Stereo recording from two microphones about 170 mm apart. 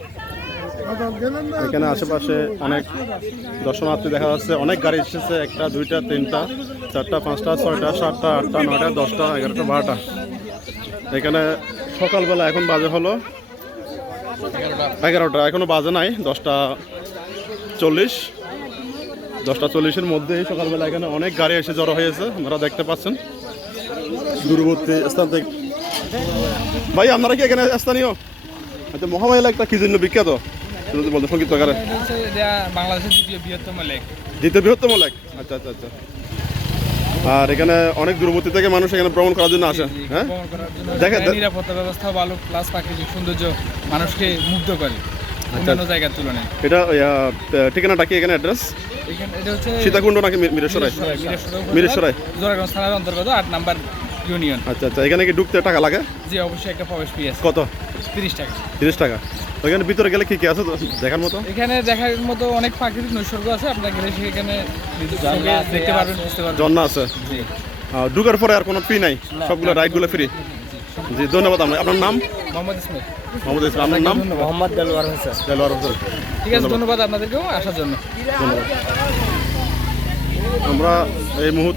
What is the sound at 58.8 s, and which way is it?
A man's voice, centre (ahead or behind).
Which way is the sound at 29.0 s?
20° right (ahead or behind).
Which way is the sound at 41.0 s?
5° right (ahead or behind).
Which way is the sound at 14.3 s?
55° right (ahead or behind).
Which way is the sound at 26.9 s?
5° right (ahead or behind).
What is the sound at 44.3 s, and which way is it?
A man's voice, 5° right (ahead or behind).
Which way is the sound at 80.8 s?
10° right (ahead or behind).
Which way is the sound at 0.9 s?
15° right (ahead or behind).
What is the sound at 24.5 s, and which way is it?
A man's voice, 15° left (ahead or behind).